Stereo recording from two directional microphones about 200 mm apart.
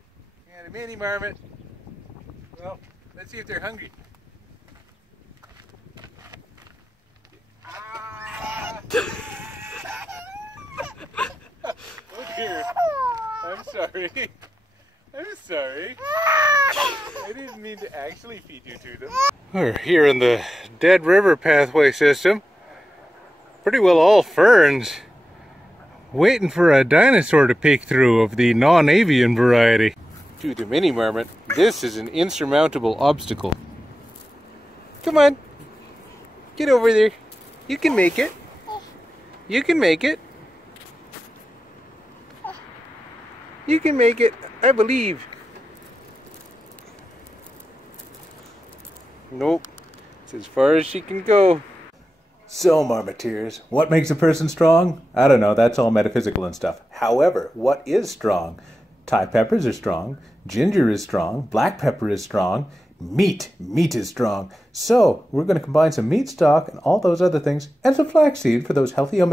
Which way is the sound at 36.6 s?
Centre (ahead or behind).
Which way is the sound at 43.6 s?
30° right (ahead or behind).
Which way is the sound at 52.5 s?
Centre (ahead or behind).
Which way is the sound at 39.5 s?
Centre (ahead or behind).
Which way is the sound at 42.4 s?
10° left (ahead or behind).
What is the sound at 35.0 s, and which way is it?
Speech, centre (ahead or behind).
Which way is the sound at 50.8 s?
30° right (ahead or behind).